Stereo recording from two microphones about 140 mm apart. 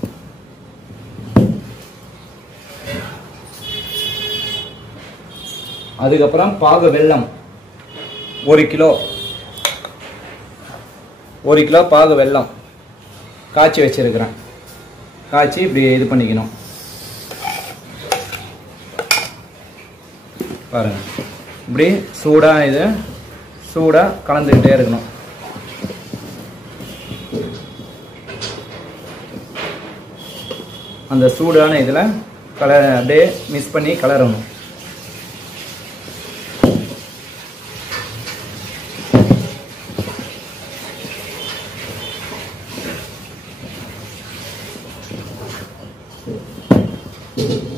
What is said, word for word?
அதுக்கப்புறம் பாகு வெல்லம் ஒரு கிலோ ஒரு கிலோ பாகு வெல்லம் காய்ச்சி வச்சிருக்கிறேன். காய்ச்சி இப்படி இது பண்ணிக்கணும். பாருங்க, இப்படி சூடாக இது சூடாக கலந்துக்கிட்டே இருக்கணும். அந்த சூடான இதில் கலர் அப்படியே மிக்ஸ் பண்ணி கலரணும்.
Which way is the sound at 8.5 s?
5° left (ahead or behind).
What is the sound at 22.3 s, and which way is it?
Speech, centre (ahead or behind).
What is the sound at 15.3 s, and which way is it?
A man's voice, 20° left (ahead or behind).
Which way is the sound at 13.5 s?
40° left (ahead or behind).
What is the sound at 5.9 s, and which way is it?
A man's voice, 35° left (ahead or behind).